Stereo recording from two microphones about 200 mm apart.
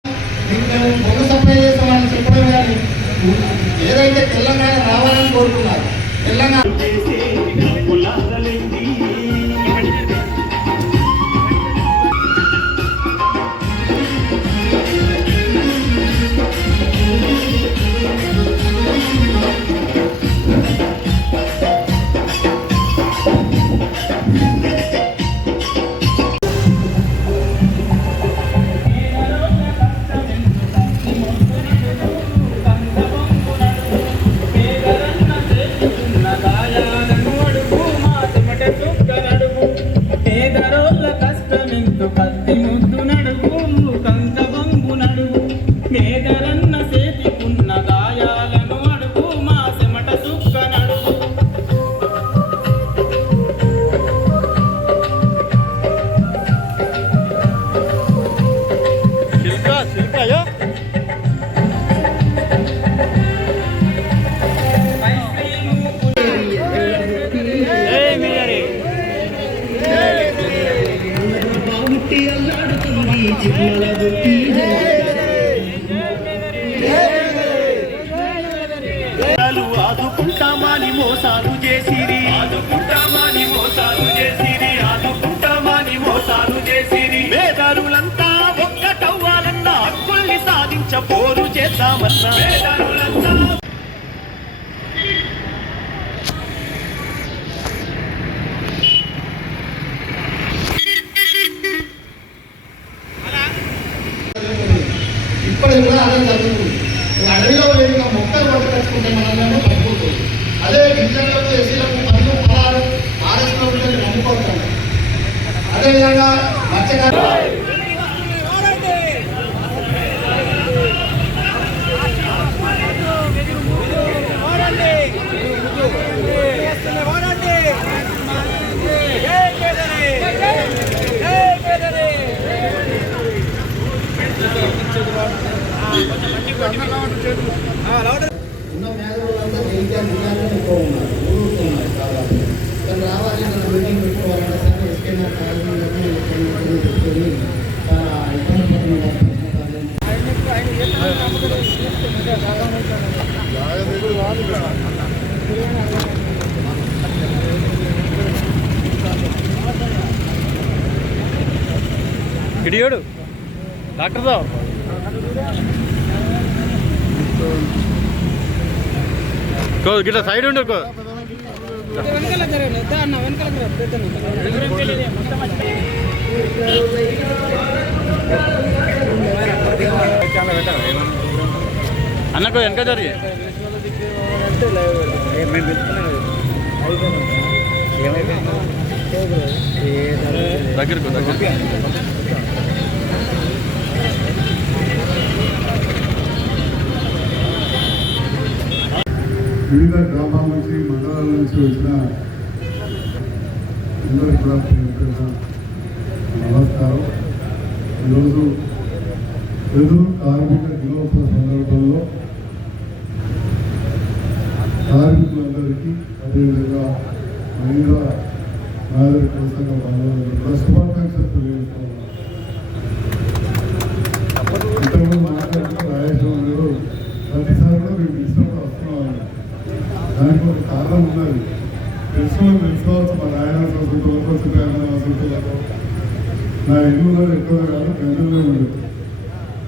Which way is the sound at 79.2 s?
35° right (ahead or behind).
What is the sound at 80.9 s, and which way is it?
Music, 50° right (ahead or behind).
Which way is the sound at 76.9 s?
30° right (ahead or behind).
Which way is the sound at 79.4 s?
50° right (ahead or behind).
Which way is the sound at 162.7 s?
15° left (ahead or behind).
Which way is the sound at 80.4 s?
65° right (ahead or behind).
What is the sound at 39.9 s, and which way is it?
Music, 50° left (ahead or behind).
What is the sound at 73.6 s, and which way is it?
Speech, 10° right (ahead or behind).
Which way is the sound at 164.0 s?
10° left (ahead or behind).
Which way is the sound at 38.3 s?
40° left (ahead or behind).